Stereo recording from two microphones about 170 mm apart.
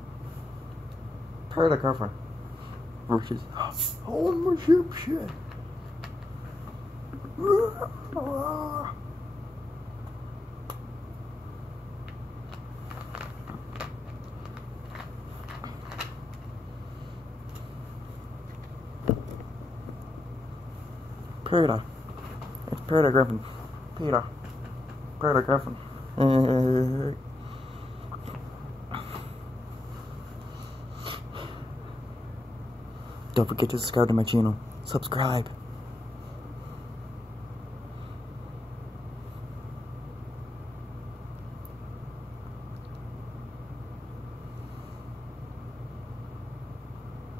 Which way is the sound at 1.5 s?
30° right (ahead or behind).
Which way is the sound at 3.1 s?
25° right (ahead or behind).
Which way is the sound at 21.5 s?
30° right (ahead or behind).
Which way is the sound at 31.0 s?
30° right (ahead or behind).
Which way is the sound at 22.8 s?
35° right (ahead or behind).